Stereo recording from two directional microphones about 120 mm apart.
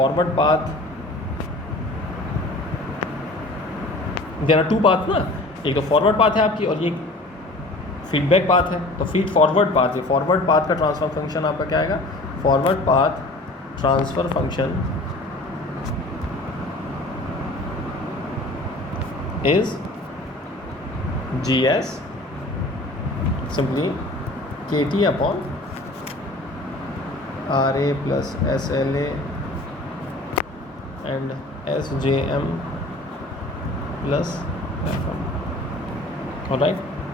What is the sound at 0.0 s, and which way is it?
Speech, 40° left (ahead or behind).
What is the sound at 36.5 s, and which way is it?
Speech, 50° left (ahead or behind).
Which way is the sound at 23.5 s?
35° left (ahead or behind).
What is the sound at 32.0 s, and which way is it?
Speech, 40° left (ahead or behind).